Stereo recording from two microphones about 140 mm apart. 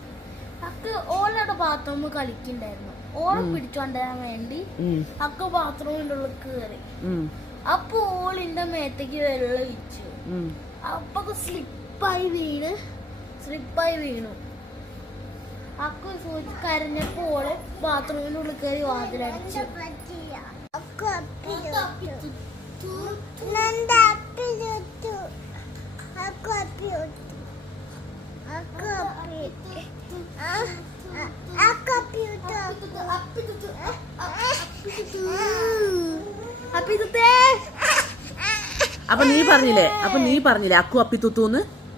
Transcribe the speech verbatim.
ഓളോട് ബാത്റൂമിൽ കളിക്കണ്ടായിരുന്നു. ഓളെ പിടിച്ചോണ്ടാൻ വേണ്ടി അക്ക് ബാത്റൂമിന്റെ ഉള്ളിൽ കയറി. അപ്പൊ ഓളിന്റെ മേത്തേക്ക് വെള്ളം ഒഴിച്ചു. അപ്പൊ സ്ലിപ്പായി വീണ് സ്ലിപ്പായി വീണു. അക്ക് സൂചി കരഞ്ഞപ്പോ ഓള് ബാത്റൂമിന്റെ ഉള്ളിൽ കയറി വാതിലടിച്ചു. അപ്പൊ നീ പറഞ്ഞില്ലേ അപ്പൊ നീ പറഞ്ഞില്ലേ അക്കു അപ്പി തുത്തൂന്ന്?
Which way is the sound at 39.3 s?
15° left (ahead or behind).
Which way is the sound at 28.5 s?
10° left (ahead or behind).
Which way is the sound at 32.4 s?
15° left (ahead or behind).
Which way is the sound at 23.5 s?
15° left (ahead or behind).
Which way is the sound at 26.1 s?
20° left (ahead or behind).